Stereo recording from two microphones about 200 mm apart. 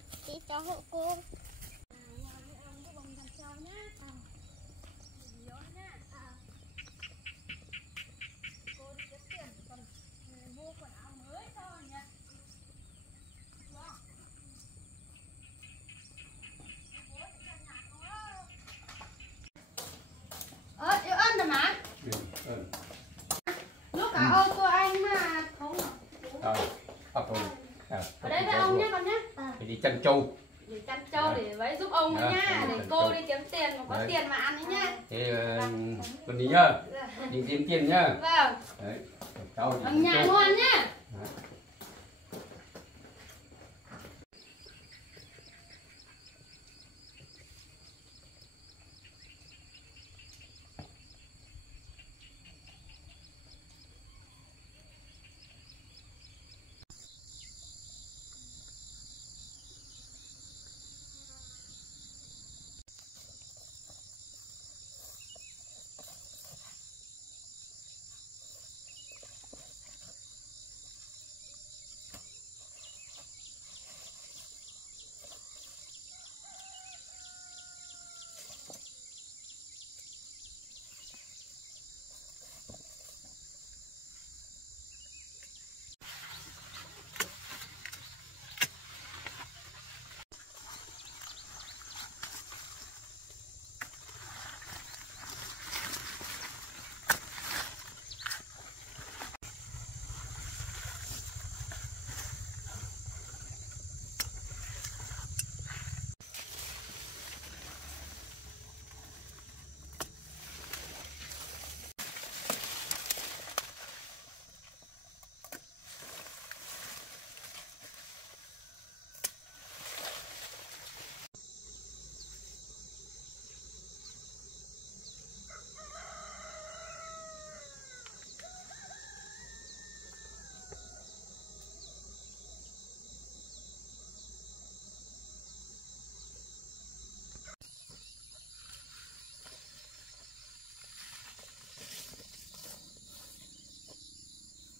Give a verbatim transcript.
Đi cho hộ cô. Ờ, yêu ơn rồi mà. Ừ. Lúc cả ơi cô anh mà không à, à, à, ở đây với ông nhé con nhé. À. Để đi chăn trâu. Để chăn trâu để với giúp ông đấy nhá. Để cô đi kiếm tiền mà có đấy. Tiền mà ăn đấy nhá. Thế uh, con đi nhá. Đi kiếm tiền nhá. Vâng. Đấy. Bằng nhà luôn nhá. Đấy.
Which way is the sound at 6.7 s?
35° left (ahead or behind).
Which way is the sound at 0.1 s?
25° right (ahead or behind).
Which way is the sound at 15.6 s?
70° left (ahead or behind).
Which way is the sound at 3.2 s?
25° right (ahead or behind).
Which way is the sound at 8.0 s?
35° left (ahead or behind).